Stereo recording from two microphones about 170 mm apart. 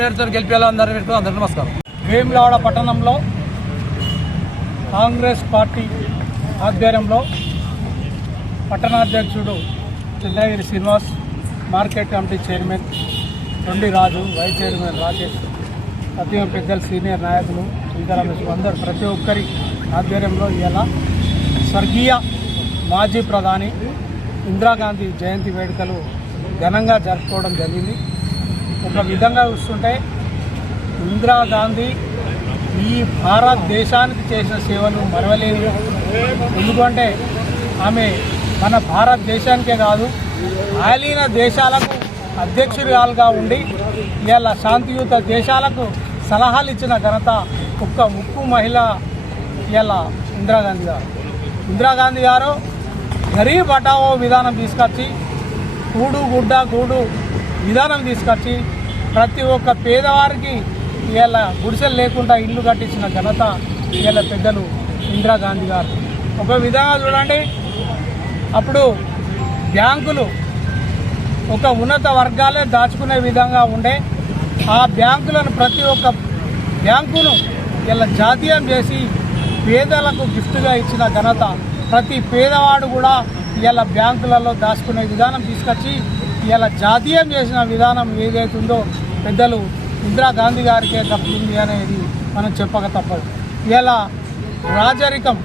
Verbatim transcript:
అందరికీ నమస్కారం. వేములవాడ పట్టణంలో కాంగ్రెస్ పార్టీ ఆధ్వర్యంలో పట్టణాధ్యక్షుడు Chintagiri Srinivas, market committee chairman తొండి రాజు, వైస్ చైర్మన్ రాకేష్, సత్యం పెద్దలు, సీనియర్ నాయకులు శ్రీధరమేశ్వరు అందరూ ప్రతి ఒక్కరి ఆధ్వర్యంలో ఇలా స్వర్గీయ మాజీ ప్రధాని ఇందిరాగాంధీ జయంతి వేడుకలు ఘనంగా జరుపుకోవడం జరిగింది. ఒక విధంగా చూస్తుంటే ఇందిరాగాంధీ ఈ భారతదేశానికి చేసిన సేవలు మరవలేవు. ఎందుకంటే ఆమె మన భారతదేశానికే కాదు, ఆలీన దేశాలకు అధ్యక్షురాలుగా ఉండి ఇలా శాంతియుత దేశాలకు సలహాలు ఇచ్చిన ఘనత ఒక్క ఉక్కు మహిళ ఇలా ఇందిరాగాంధీ గారు. ఇందిరాగాంధీ గారు గరీబ్ హఠావో విధానం తీసుకొచ్చి, కూడు గుడ్డ గూడు విధానం తీసుకొచ్చి ప్రతి ఒక్క పేదవారికి ఇలా గుడిసెలు లేకుండా ఇల్లు కట్టించిన ఘనత ఇలా పెద్దలు ఇందిరాగాంధీ గారు. ఒక విధంగా చూడండి, అప్పుడు బ్యాంకులు ఒక ఉన్నత వర్గాలే దాచుకునే విధంగా ఉండే, ఆ బ్యాంకులను ప్రతి ఒక్క బ్యాంకును ఇలా జాతీయం చేసి పేదలకు గిఫ్ట్గా ఇచ్చిన ఘనత, ప్రతి పేదవాడు కూడా ఇలా బ్యాంకులలో దాచుకునే విధానం తీసుకొచ్చి ఇలా జాతీయం చేసిన విధానం ఏదైతుందో పెద్దలు ఇందిరాగాంధీ గారికే తప్పుంది అనేది మనం చెప్పక తప్పదు. ఇలా రాజరికం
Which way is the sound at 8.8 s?
5° left (ahead or behind).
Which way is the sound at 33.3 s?
5° left (ahead or behind).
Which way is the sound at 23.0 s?
5° left (ahead or behind).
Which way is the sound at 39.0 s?
10° left (ahead or behind).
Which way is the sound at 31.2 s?
10° left (ahead or behind).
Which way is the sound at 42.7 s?
10° left (ahead or behind).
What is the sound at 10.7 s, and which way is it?
A man's voice, 10° left (ahead or behind).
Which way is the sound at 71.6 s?
5° left (ahead or behind).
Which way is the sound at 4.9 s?
10° left (ahead or behind).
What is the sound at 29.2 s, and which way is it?
Speech, 5° left (ahead or behind).